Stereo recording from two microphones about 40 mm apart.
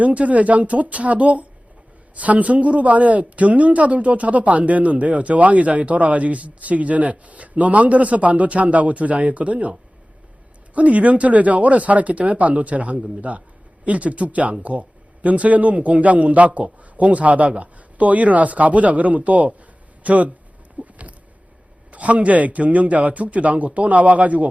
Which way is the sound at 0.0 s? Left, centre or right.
Right.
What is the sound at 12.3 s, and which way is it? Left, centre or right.
Speech, right.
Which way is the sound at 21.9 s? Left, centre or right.
Right.